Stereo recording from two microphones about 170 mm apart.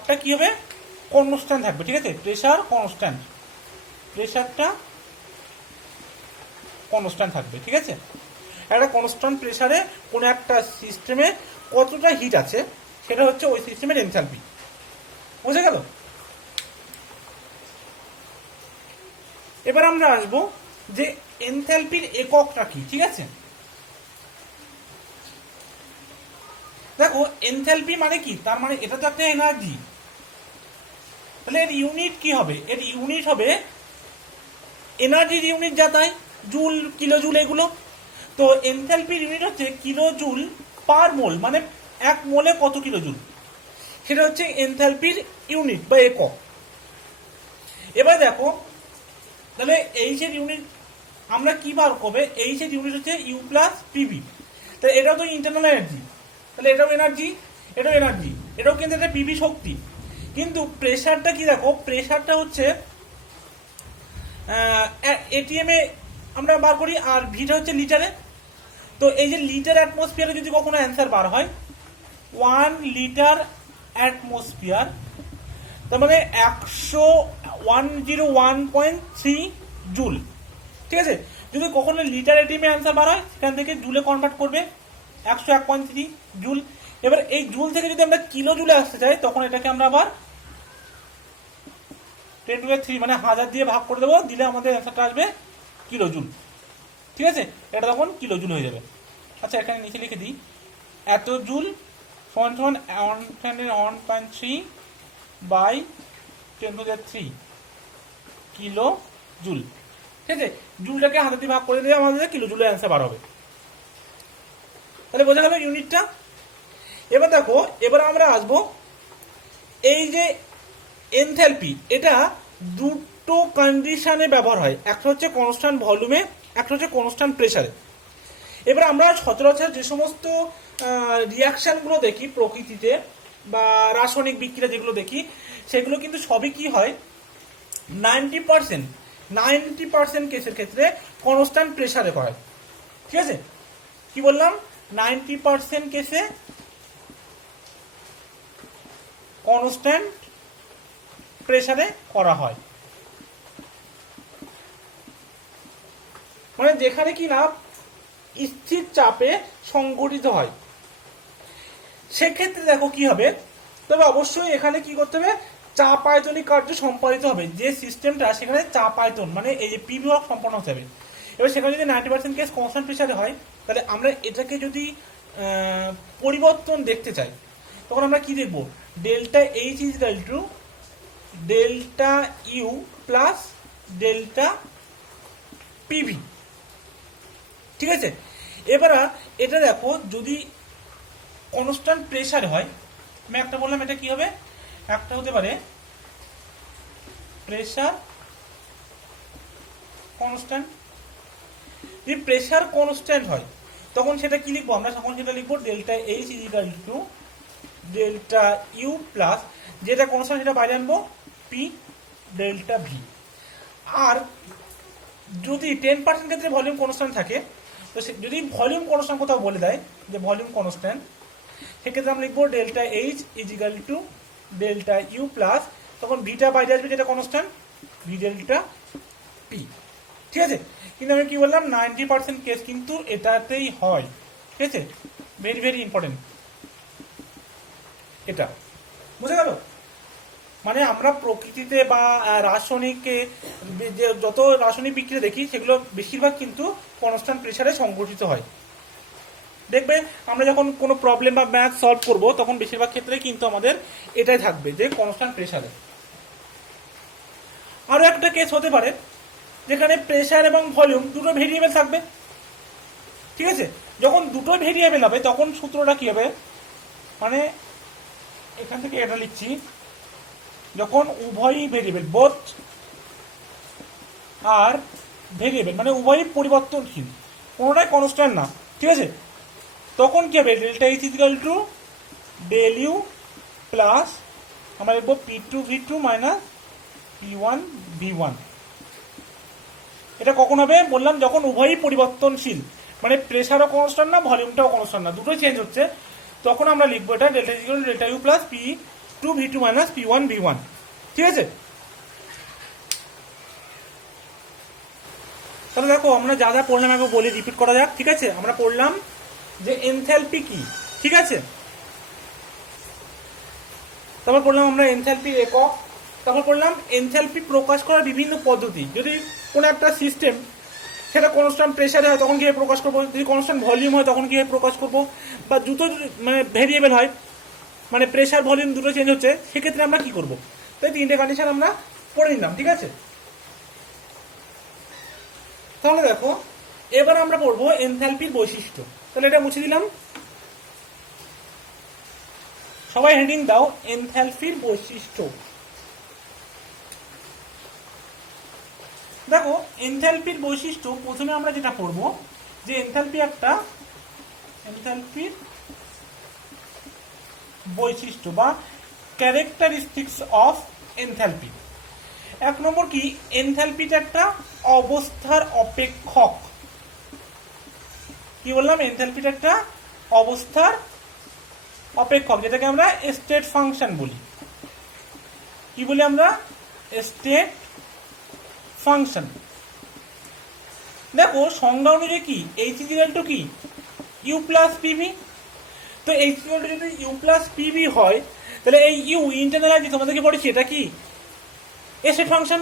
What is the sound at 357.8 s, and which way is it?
A woman's voice, 45° right (ahead or behind).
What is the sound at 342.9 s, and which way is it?
Speech, 45° right (ahead or behind).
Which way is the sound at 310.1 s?
65° right (ahead or behind).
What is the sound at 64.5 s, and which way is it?
Speech, 55° right (ahead or behind).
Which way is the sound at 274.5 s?
40° right (ahead or behind).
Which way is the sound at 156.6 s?
70° right (ahead or behind).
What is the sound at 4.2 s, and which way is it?
Speech, 45° right (ahead or behind).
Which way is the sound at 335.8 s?
65° right (ahead or behind).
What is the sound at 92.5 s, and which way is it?
Speech, 45° right (ahead or behind).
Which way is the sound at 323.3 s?
55° right (ahead or behind).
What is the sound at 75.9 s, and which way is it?
Speech, 55° right (ahead or behind).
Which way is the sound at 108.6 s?
45° right (ahead or behind).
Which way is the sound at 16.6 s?
30° right (ahead or behind).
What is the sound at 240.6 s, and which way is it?
Speech, 60° right (ahead or behind).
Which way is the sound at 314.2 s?
50° right (ahead or behind).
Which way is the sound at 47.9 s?
60° right (ahead or behind).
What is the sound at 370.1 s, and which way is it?
A man's voice, 45° right (ahead or behind).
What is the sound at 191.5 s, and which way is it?
A man's voice, 55° right (ahead or behind).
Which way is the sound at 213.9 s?
55° right (ahead or behind).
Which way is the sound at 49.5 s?
55° right (ahead or behind).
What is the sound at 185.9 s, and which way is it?
A man's voice, 60° right (ahead or behind).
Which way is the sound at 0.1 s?
55° right (ahead or behind).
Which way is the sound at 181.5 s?
60° right (ahead or behind).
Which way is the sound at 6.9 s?
45° right (ahead or behind).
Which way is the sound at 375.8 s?
45° right (ahead or behind).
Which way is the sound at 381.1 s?
45° right (ahead or behind).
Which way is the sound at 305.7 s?
55° right (ahead or behind).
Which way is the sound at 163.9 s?
70° right (ahead or behind).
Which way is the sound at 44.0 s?
60° right (ahead or behind).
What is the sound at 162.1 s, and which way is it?
A woman's voice, 60° right (ahead or behind).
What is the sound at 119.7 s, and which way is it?
A woman's voice, 60° right (ahead or behind).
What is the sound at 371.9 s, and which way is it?
A man's voice, 50° right (ahead or behind).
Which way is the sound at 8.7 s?
55° right (ahead or behind).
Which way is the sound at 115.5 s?
60° right (ahead or behind).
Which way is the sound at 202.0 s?
55° right (ahead or behind).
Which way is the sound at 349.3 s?
45° right (ahead or behind).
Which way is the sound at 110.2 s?
55° right (ahead or behind).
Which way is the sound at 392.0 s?
45° right (ahead or behind).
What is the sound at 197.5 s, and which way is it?
A man's voice, 55° right (ahead or behind).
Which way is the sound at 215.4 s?
60° right (ahead or behind).